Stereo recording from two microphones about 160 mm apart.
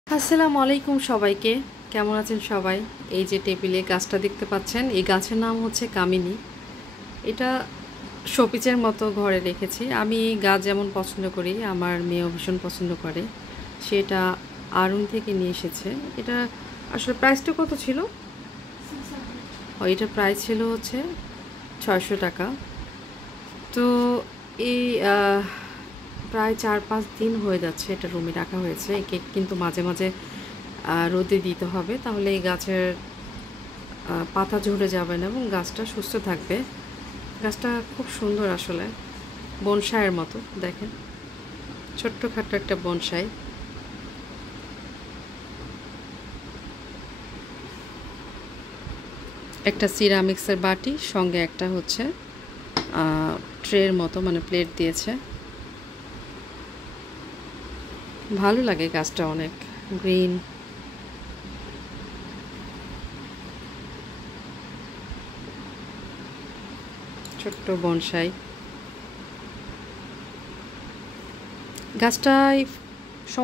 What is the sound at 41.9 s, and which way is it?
A woman's voice, 5° left (ahead or behind).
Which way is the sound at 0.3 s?
10° left (ahead or behind).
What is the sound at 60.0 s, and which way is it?
Speech, 15° right (ahead or behind).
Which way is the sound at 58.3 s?
10° right (ahead or behind).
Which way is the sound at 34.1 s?
15° left (ahead or behind).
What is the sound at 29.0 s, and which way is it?
Speech, centre (ahead or behind).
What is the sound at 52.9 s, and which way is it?
A woman's voice, 15° left (ahead or behind).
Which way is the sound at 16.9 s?
10° left (ahead or behind).